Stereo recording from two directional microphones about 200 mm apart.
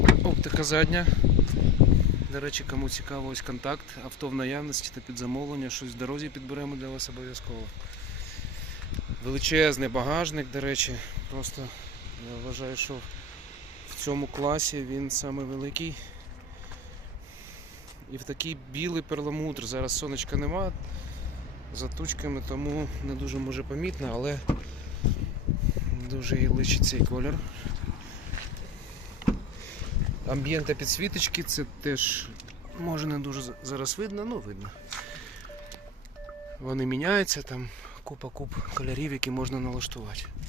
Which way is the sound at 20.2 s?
5° right (ahead or behind).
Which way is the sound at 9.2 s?
Centre (ahead or behind).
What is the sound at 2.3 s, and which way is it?
Speech, 5° left (ahead or behind).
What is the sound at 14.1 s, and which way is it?
Speech, 20° right (ahead or behind).